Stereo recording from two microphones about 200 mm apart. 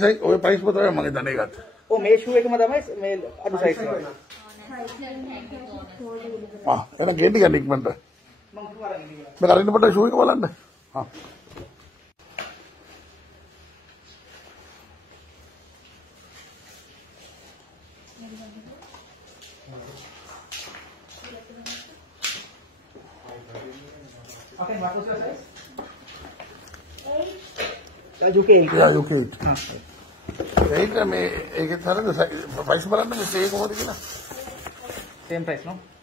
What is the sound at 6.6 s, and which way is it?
A man's voice, 25° right (ahead or behind).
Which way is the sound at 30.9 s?
10° right (ahead or behind).